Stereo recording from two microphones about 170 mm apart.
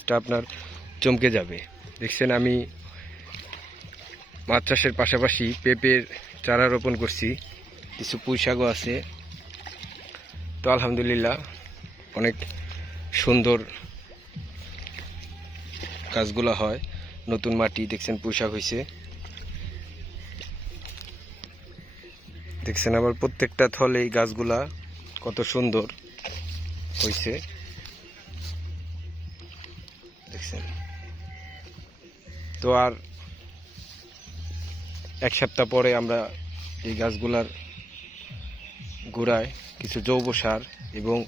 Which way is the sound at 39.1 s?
10° left (ahead or behind).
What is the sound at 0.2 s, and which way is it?
Speech, 10° right (ahead or behind).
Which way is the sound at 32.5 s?
10° left (ahead or behind).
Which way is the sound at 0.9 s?
5° left (ahead or behind).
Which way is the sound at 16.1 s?
Centre (ahead or behind).